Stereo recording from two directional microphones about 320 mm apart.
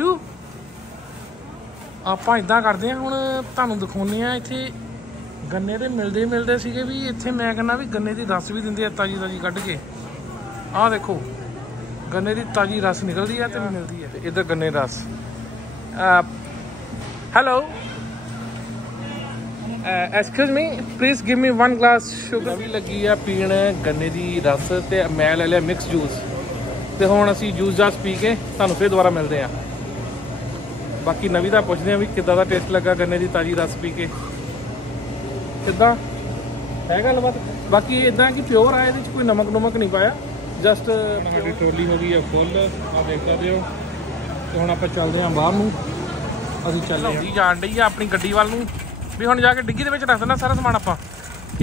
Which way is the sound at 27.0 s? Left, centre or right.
Centre.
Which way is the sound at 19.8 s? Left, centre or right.
Centre.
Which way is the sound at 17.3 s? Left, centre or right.
Centre.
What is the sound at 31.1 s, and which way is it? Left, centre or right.
Speech, centre.